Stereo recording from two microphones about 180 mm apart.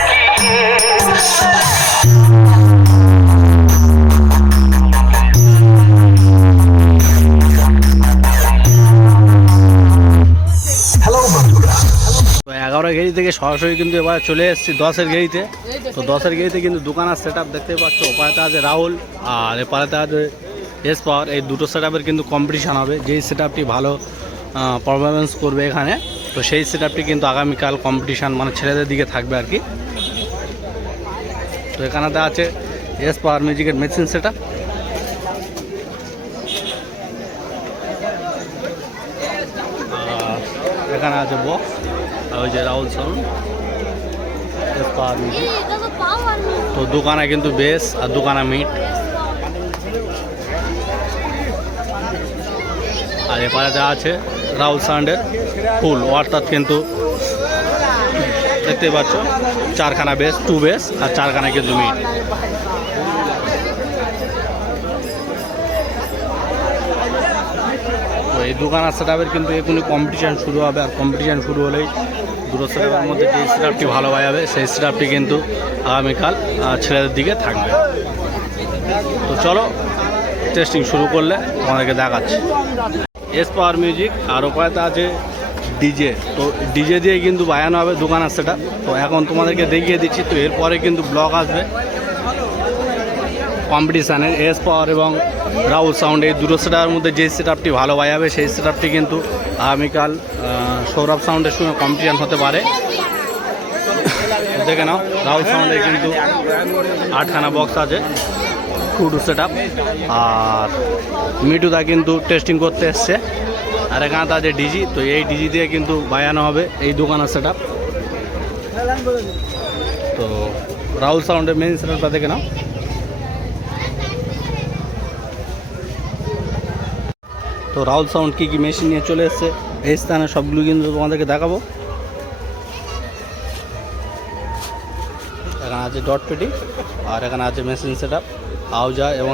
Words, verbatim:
এগারো গেড়ি থেকে সরাসরি কিন্তু এবার চলে এসেছি দশের গেড়িতে। তো দশের গেড়িতে কিন্তু দোকানের সেট আপ দেখতে পাচ্ছ, ওপারেতে আছে রাহুল আর এপারেতে আছে এস পাওয়ার। এই দুটো সেট আপের কিন্তু কম্পিটিশান হবে, যেই সেট আপটি ভালো পারফরমেন্স করবে এখানে, তো সেই সেট আপটি কিন্তু আগামীকাল কম্পিটিশান মানে ছেলেদের দিকে থাকবে আর কি। তো এখানেতে আছে এস পাওয়ার মিউজিকের মেশিন সেট আপ। এখানে আছে বক্স, ওই যে Rahul sound S power music. তো দোকানে কিন্তু বেস আর দোকানে মিট, আর এপারে যা আছে রাহুল সাউন্ডের ফুল, অর্থাৎ কিন্তু দেখতে পাচ্ছ চারখানা বেস, টু বেস আর চারখানা কিন্তু মিট। তো এই দোকান আর সেটআপের কিন্তু এখনই কম্পিটিশান শুরু হবে, আর কম্পিটিশান শুরু হলেই দুটো সেটআপের মধ্যে যে সেটআপটি ভালো বাজাবে সেই সেটআপটি কিন্তু আগামীকাল ছেলেদের দিকে থাকবে। তো চলো টেস্টিং শুরু করলে তোমাদেরকে দেখাচ্ছি। এস পাওয়ার মিউজিক আর ওপারেতে আছে ডিজে। তো ডিজে দিয়ে কিন্তু বাজানো হবে দোকানের সেটআপ। তো এখন তোমাদেরকে দেখিয়ে দিচ্ছি। তো এরপরে কিন্তু ব্লগ আসবে কম্পিটিশানের, এস পাওয়ার এবং রাহুল সাউন্ড এই দুটো সেটআপের মধ্যে যে সেটআপটি ভালো বাজাবে সেই সেটআপটি কিন্তু আগামীকাল সৌরভ সাউন্ডের সঙ্গে কম্পিটিশান হতে পারে। দেখে নাও রাহুল সাউন্ডের কিন্তু আটখানা বক্স আছে, টু টু সেটআপ, আর মিটুদা কিন্তু টেস্টিং করতে এসছে। আর এখানে আছে ডিজি। তো এই ডিজি দিয়ে কিন্তু বাজানো হবে এই দোকানের সেটআপ। তো রাহুল সাউন্ডের মেইন সেটআপটা দেখে নাও। তো রাহুল সাউন্ড কী কী মেশিন নিয়ে চলে এসছে এই স্থানে সবগুলো কিন্তু তোমাদেরকে দেখাবো। এখানে আছে ডট পেটি, আর এখানে আছে মেশিন সেটআপ, আউজা এবং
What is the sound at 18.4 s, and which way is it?
A man's voice, 10° right (ahead or behind).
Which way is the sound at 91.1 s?
15° left (ahead or behind).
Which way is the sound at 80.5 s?
Centre (ahead or behind).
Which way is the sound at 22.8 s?
35° right (ahead or behind).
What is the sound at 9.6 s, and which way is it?
Music, centre (ahead or behind).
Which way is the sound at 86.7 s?
Centre (ahead or behind).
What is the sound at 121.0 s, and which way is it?
Speech, centre (ahead or behind).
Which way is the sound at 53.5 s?
Centre (ahead or behind).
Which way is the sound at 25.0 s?
25° right (ahead or behind).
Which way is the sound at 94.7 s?
25° right (ahead or behind).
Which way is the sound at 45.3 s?
35° left (ahead or behind).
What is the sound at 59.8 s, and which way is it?
Speech, centre (ahead or behind).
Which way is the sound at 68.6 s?
10° left (ahead or behind).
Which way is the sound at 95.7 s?
5° right (ahead or behind).